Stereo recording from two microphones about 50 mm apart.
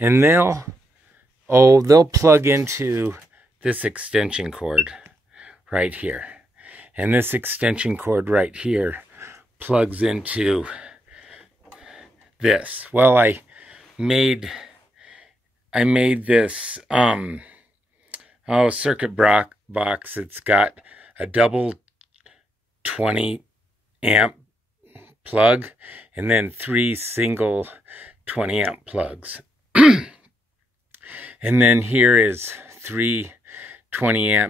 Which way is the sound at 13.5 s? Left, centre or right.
Right.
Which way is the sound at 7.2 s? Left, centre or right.
Right.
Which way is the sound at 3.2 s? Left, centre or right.
Right.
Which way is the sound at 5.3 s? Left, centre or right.
Centre.